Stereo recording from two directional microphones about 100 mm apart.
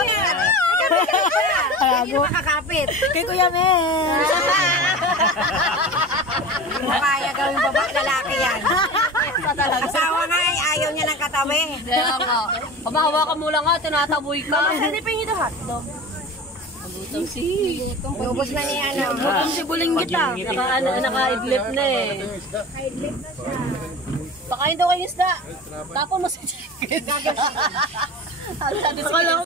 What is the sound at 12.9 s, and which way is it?
Speech, 30° left (ahead or behind).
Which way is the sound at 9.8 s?
25° left (ahead or behind).